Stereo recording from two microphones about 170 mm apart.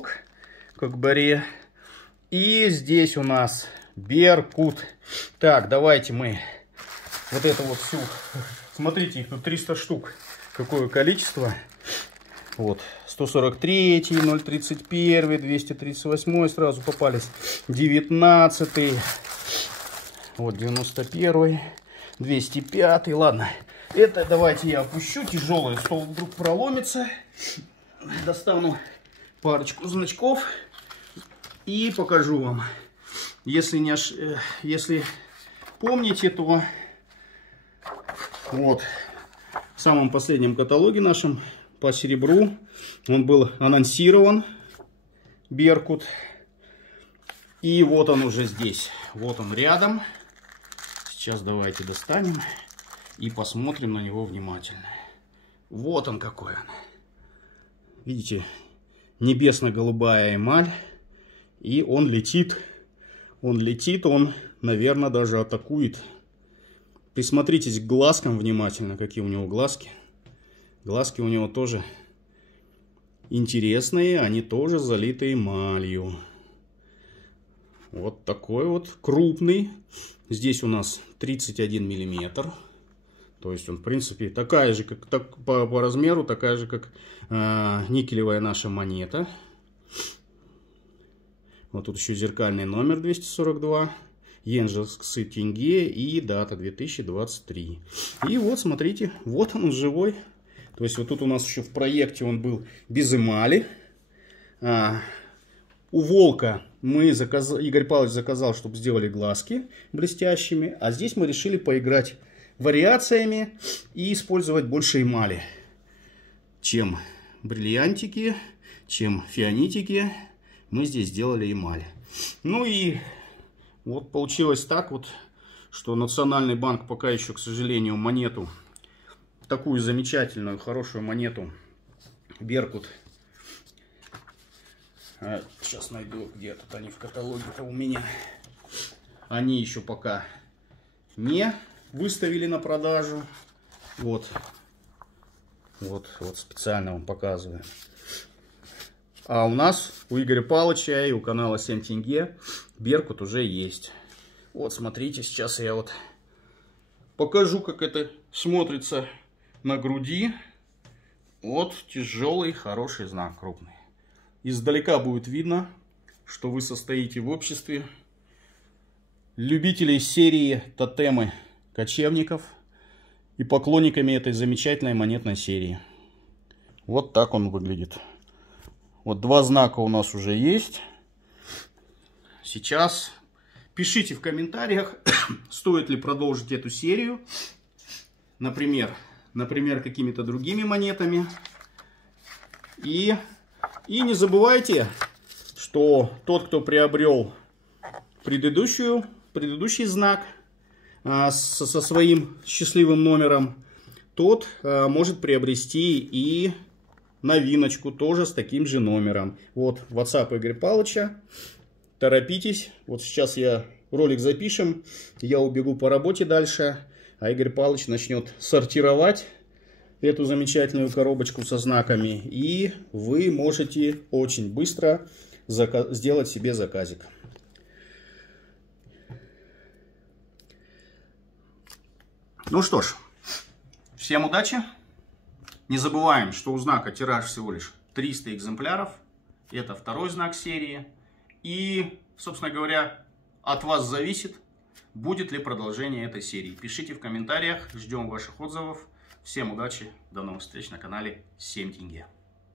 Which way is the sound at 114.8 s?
45° left (ahead or behind).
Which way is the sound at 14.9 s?
15° left (ahead or behind).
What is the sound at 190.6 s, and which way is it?
Speech, 20° left (ahead or behind).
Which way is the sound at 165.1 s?
25° right (ahead or behind).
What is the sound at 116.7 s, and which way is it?
Speech, 55° left (ahead or behind).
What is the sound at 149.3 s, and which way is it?
Speech, 25° left (ahead or behind).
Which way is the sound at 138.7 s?
30° left (ahead or behind).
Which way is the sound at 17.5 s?
20° left (ahead or behind).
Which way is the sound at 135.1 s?
25° left (ahead or behind).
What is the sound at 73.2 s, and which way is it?
Speech, 45° left (ahead or behind).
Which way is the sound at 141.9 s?
40° left (ahead or behind).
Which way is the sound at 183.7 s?
Centre (ahead or behind).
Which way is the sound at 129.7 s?
25° left (ahead or behind).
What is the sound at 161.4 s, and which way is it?
Speech, 5° right (ahead or behind).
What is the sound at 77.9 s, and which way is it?
Speech, 40° left (ahead or behind).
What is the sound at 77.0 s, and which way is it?
Owl, 45° left (ahead or behind).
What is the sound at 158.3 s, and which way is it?
Speech, 5° right (ahead or behind).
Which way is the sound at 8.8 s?
20° left (ahead or behind).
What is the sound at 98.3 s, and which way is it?
Speech, 50° left (ahead or behind).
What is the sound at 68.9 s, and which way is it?
Speech, 35° left (ahead or behind).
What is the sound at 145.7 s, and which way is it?
Speech, 30° left (ahead or behind).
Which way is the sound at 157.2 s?
15° left (ahead or behind).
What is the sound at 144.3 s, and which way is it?
Speech, 30° right (ahead or behind).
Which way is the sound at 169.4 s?
25° right (ahead or behind).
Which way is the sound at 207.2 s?
45° left (ahead or behind).